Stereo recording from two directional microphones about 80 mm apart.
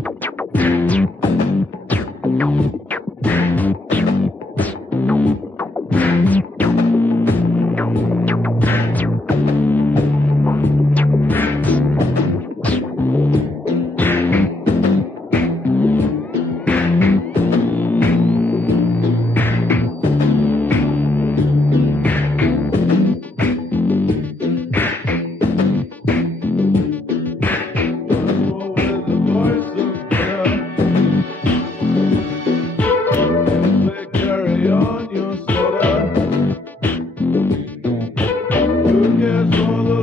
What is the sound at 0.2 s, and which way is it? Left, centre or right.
Music, left.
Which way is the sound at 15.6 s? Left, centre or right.
Left.